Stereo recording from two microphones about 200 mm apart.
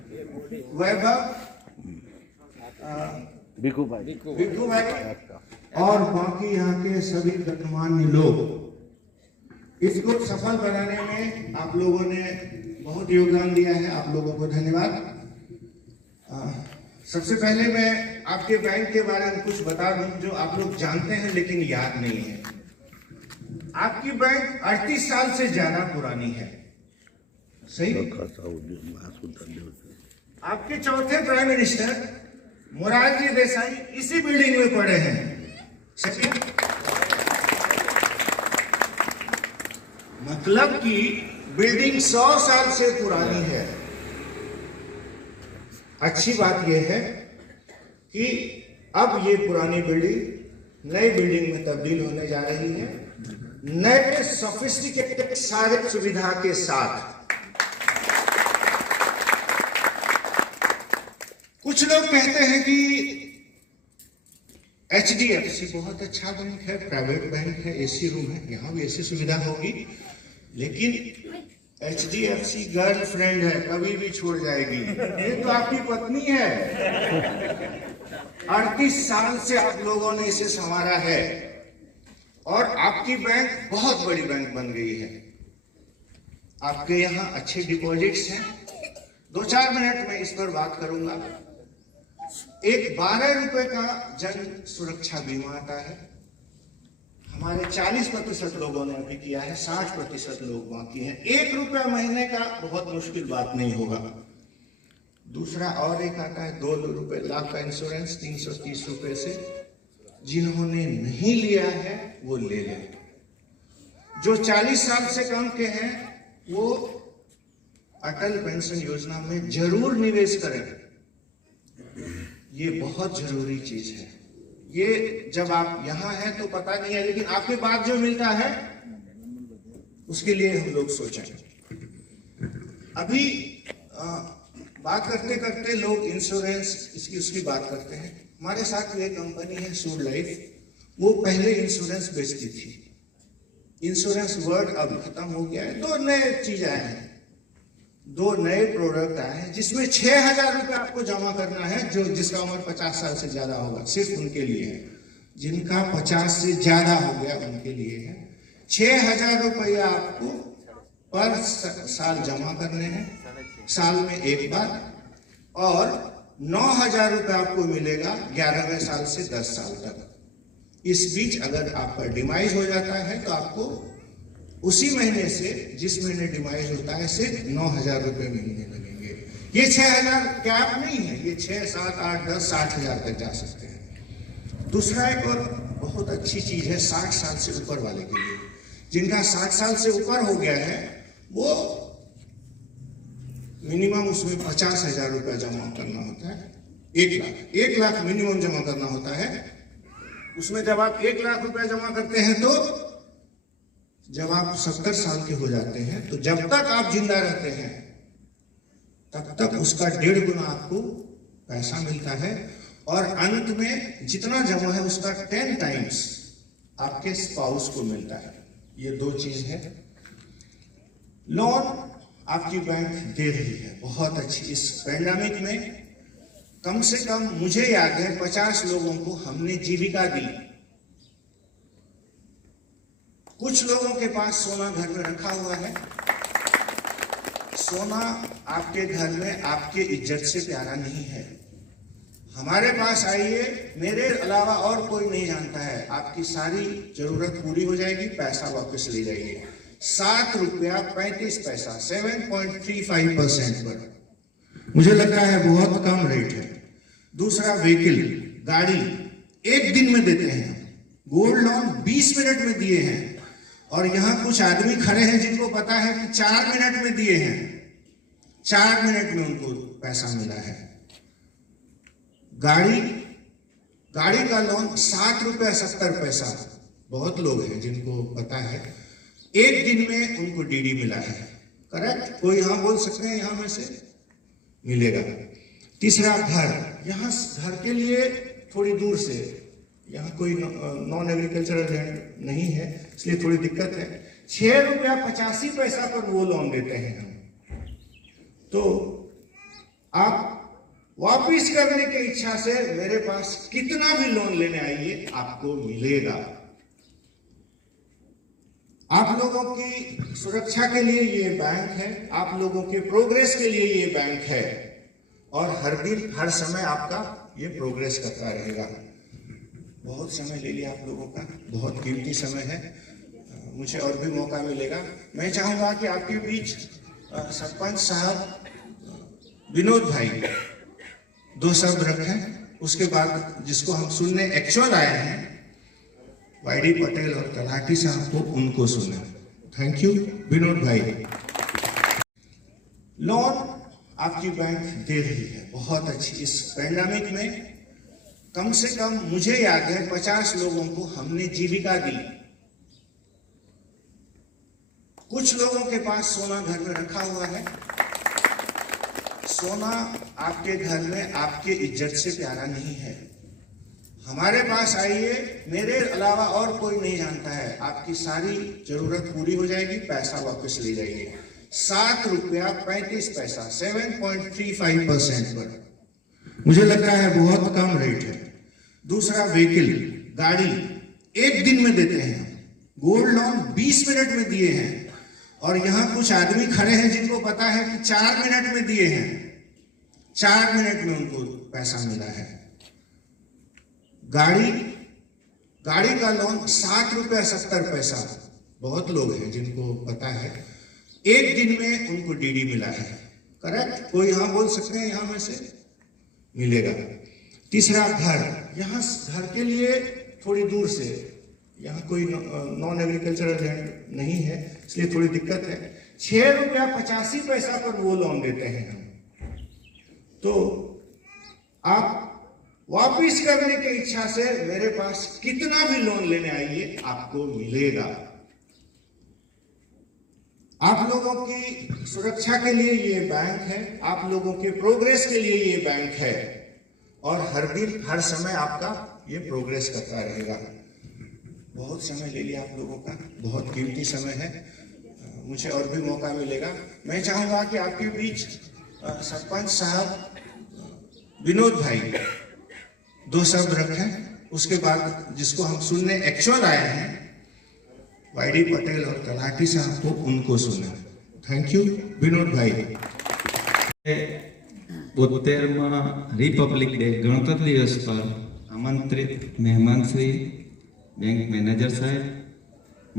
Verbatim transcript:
वैभव भिखूभाई भिखूभाई और बाकी यहाँ के सभी गणमान्य लोग, इसको सफल बनाने में आप लोगों ने बहुत योगदान दिया है। आप लोगों को धन्यवाद। सबसे पहले मैं आपके बैंक के बारे में कुछ बता दूं जो आप लोग जानते हैं लेकिन याद नहीं है। आपकी बैंक अड़तीस साल से ज्यादा पुरानी है, सही? आपके चौथे प्राइम मिनिस्टर मोरारजी देसाई इसी बिल्डिंग में पड़े हैं, सही? मतलब कि बिल्डिंग सौ साल से पुरानी है। अच्छी बात यह है कि अब ये पुरानी बिल्डिंग नई बिल्डिंग में तब्दील होने जा रही है, नए सोफिस्टिकेटेड सारे सुविधा के साथ। कुछ लोग कहते हैं कि एच डी एफ सी बहुत अच्छा बैंक है, प्राइवेट बैंक है, एसी रूम है, यहां भी ऐसी सुविधा होगी, लेकिन H D F C girlfriend है, कभी भी छोड़ जाएगी। ये तो आपकी पत्नी है। अड़तीस साल से आप लोगों ने इसे संवारा है और आपकी बैंक बहुत बड़ी बैंक बन गई है। आपके यहाँ अच्छे डिपॉजिट्स हैं। दो चार मिनट में इस पर बात करूंगा। एक बारह रुपए का जन सुरक्षा बीमा आता है। हमारे चालीस प्रतिशत लोगों ने अभी किया है, साठ प्रतिशत लोग बाकी हैं। एक रुपया महीने का बहुत मुश्किल बात नहीं होगा। दूसरा और एक आता है दो रुपए लाख का इंश्योरेंस तीन सौ तीस रुपए से। जिन्होंने नहीं लिया है वो ले लें। जो चालीस साल से कम के हैं वो अटल पेंशन योजना में जरूर निवेश करें। ये बहुत जरूरी चीज है। ये जब आप यहाँ हैं तो पता नहीं है, लेकिन आपके बाद जो मिलता है उसके लिए हम लोग सोचें। अभी आ, बात करते करते लोग इंश्योरेंस इसकी उसकी बात करते हैं। हमारे साथ ये कंपनी है सूर लाइफ, वो पहले इंश्योरेंस बेचती थी। इंश्योरेंस वर्ड अब खत्म हो गया है। दो नए चीज आए हैं, दो नए प्रोडक्ट आए हैं जिसमें छह हजार रुपए आपको जमा करना है। जो जिसका उम्र पचास साल से ज्यादा होगा सिर्फ उनके लिए है। जिनका पचास से ज्यादा हो गया उनके लिए है। छह हजार रुपया आपको पर साल जमा करने हैं, साल में एक बार, और नौ हजार रुपये आपको मिलेगा ग्यारहवें साल से दस साल तक। इस बीच अगर आपका डिमाइज हो जाता है तो आपको उसी महीने से जिस महीने डिमाइज होता है सिर्फ नौ हजार रुपये मिलने लगेंगे। ये छह हजार कैप नहीं है, ये छह सात आठ दस साठ हजार तक जा सकते हैं। दूसरा एक और बहुत अच्छी चीज है साठ साल से ऊपर वाले के लिए। जिनका साठ साल से ऊपर हो गया है वो मिनिमम उसमें पचास हजार रुपया जमा करना होता है। एक लाख एक लाख मिनिमम जमा करना होता है। उसमें जब आप एक लाख रुपया जमा करते हैं तो जब आप सत्तर साल के हो जाते हैं तो जब तक आप जिंदा रहते हैं तब तक उसका डेढ़ गुना आपको पैसा मिलता है, और अंत में जितना जमा है उसका टेन टाइम्स आपके स्पाउस को मिलता है। ये दो चीज है। लोन आपकी बैंक दे रही है बहुत अच्छी। इस पैंडेमिक में कम से कम मुझे याद है पचास लोगों को हमने जीविका दी। कुछ लोगों के पास सोना घर में रखा हुआ है। सोना आपके घर में आपके इज्जत से प्यारा नहीं है। हमारे पास आइए, मेरे अलावा और कोई नहीं जानता है। आपकी सारी जरूरत पूरी हो जाएगी, पैसा वापस ले जाइए। सात रुपया पैंतीस पैसा seven point three five percent पर मुझे लगता है बहुत कम रेट है। दूसरा, व्हीकल, गाड़ी एक दिन में देते हैं, गोल्ड लोन बीस मिनट में दिए हैं, और यहाँ कुछ आदमी खड़े हैं जिनको पता है कि चार मिनट में दिए हैं, चार मिनट में उनको पैसा मिला है। गाड़ी गाड़ी का लोन सात रुपया सत्तर पैसा, बहुत लोग हैं जिनको पता है, एक दिन में उनको डीडी मिला है। करेक्ट? कोई यहाँ बोल सकते हैं यहाँ में से मिलेगा। तीसरा, घर, यहाँ घर के लिए थोड़ी दूर से, यहाँ कोई नॉन एग्रीकल्चरल लैंड नहीं है इसलिए थोड़ी दिक्कत है, छह रुपया पचासी पैसा पर वो लोन देते हैं हम। तो आप वापिस करने की इच्छा से मेरे पास कितना भी लोन लेने आइए, आपको मिलेगा। आप लोगों की सुरक्षा के लिए ये बैंक है, आप लोगों के प्रोग्रेस के लिए ये बैंक है, और हर दिन हर समय आपका ये प्रोग्रेस करता रहेगा। बहुत समय ले लिया आप लोगों का, बहुत कीमती समय है, मुझे और भी मौका मिलेगा। मैं चाहूँगा कि आपके बीच सरपंच साहब विनोद भाई दो शब्द रखें, उसके बाद जिसको हम सुनने एक्चुअल आए हैं, वाई डी पटेल और तलाटी साहब को, उनको सुने। Thank you. विनोद भाई, लोन आपकी बैंक दे रही है, बहुत अच्छी। इस पैंडेमिक में कम से कम मुझे याद है पचास लोगों को हमने जीविका दी। कुछ लोगों के पास सोना घर में रखा हुआ है। सोना आपके घर में आपके इज्जत से प्यारा नहीं है। हमारे पास आइए, मेरे अलावा और कोई नहीं जानता है, आपकी सारी जरूरत पूरी हो जाएगी, पैसा वापस ले जाइए। सात रुपया पैंतीस पैसा, seven point three five percent पर, मुझे लगता है बहुत कम रेट है। दूसरा, व्हीकल, गाड़ी एक दिन में देते हैं, गोल्ड लोन बीस मिनट में दिए हैं, और यहाँ कुछ आदमी खड़े हैं जिनको पता है कि चार मिनट में दिए हैं, चार मिनट में उनको पैसा मिला है। गाड़ी गाड़ी का लोन सात रुपया सत्तर पैसा, बहुत लोग हैं जिनको पता है, एक दिन में उनको डीडी मिला है। करेक्ट? कोई यहाँ बोल सकते हैं यहाँ में से मिलेगा। तीसरा, घर, यहाँ घर के लिए थोड़ी दूर से, यहाँ कोई नॉन एग्रीकल्चरल लैंड नहीं है इसलिए थोड़ी दिक्कत है, छह रुपया पचासी पैसा पर वो लोन देते हैं हम। तो आप वापिस करने की इच्छा से मेरे पास कितना भी लोन लेने आइए, आपको मिलेगा। आप लोगों की सुरक्षा के लिए ये बैंक है, आप लोगों के प्रोग्रेस के लिए ये बैंक है, और हर दिन हर समय आपका ये प्रोग्रेस करता रहेगा। बहुत समय ले लिया आप लोगों का, बहुत कीमती समय है, मुझे और भी मौका मिलेगा। मैं चाहूँगा कि आपके बीच सरपंच साहब विनोद भाई दो शब्द रखें, उसके बाद जिसको हम सुनने एक्चुअल आए हैं, वाई डी पटेल और तलाटी साहब को, उनको सुने। Thank you. विनोद भाई, બોતેરમાં રિપબ્લિક ડે ગણતંત્ર દિવસ પર આમંત્રિત મહેમાન શ્રી બેંક મેનેજર સાહેબ,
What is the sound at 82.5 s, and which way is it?
A man's voice, 65° left (ahead or behind).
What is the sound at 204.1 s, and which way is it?
A man's voice, 55° left (ahead or behind).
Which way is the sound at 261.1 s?
50° left (ahead or behind).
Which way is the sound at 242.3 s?
55° left (ahead or behind).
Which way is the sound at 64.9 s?
55° left (ahead or behind).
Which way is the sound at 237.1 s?
30° right (ahead or behind).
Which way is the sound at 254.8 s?
55° left (ahead or behind).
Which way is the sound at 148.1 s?
60° left (ahead or behind).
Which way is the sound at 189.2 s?
50° left (ahead or behind).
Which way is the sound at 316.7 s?
25° left (ahead or behind).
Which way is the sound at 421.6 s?
45° right (ahead or behind).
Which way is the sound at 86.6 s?
50° left (ahead or behind).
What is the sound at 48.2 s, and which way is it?
A man's voice, 5° right (ahead or behind).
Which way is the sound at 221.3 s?
35° left (ahead or behind).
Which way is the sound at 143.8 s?
60° left (ahead or behind).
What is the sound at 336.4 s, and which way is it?
A man's voice, 60° left (ahead or behind).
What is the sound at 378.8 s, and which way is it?
A man's voice, 50° left (ahead or behind).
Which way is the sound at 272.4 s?
55° left (ahead or behind).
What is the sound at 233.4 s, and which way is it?
A man's voice, 60° left (ahead or behind).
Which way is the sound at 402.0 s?
60° left (ahead or behind).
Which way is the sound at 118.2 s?
55° left (ahead or behind).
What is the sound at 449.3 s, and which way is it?
A man's voice, 60° left (ahead or behind).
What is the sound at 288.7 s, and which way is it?
A man's voice, 15° left (ahead or behind).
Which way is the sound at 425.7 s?
50° right (ahead or behind).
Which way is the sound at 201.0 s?
55° left (ahead or behind).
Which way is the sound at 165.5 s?
55° left (ahead or behind).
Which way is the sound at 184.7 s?
55° left (ahead or behind).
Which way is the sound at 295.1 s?
40° right (ahead or behind).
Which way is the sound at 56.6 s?
Centre (ahead or behind).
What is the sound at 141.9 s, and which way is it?
A man's voice, 60° left (ahead or behind).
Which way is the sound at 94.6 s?
50° left (ahead or behind).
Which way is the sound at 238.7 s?
60° left (ahead or behind).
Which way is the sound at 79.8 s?
20° left (ahead or behind).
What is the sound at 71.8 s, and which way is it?
A man's voice, 40° left (ahead or behind).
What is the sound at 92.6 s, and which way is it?
A man's voice, 50° left (ahead or behind).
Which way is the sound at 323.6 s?
60° left (ahead or behind).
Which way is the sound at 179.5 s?
55° left (ahead or behind).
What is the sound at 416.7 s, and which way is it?
A man's voice, 35° right (ahead or behind).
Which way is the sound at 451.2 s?
60° left (ahead or behind).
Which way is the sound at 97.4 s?
40° left (ahead or behind).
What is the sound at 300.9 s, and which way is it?
A man's voice, 45° right (ahead or behind).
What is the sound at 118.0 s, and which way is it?
Speech, 55° left (ahead or behind).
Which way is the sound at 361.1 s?
60° left (ahead or behind).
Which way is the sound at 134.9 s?
60° left (ahead or behind).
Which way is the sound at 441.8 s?
40° left (ahead or behind).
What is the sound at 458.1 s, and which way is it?
A man's voice, 60° left (ahead or behind).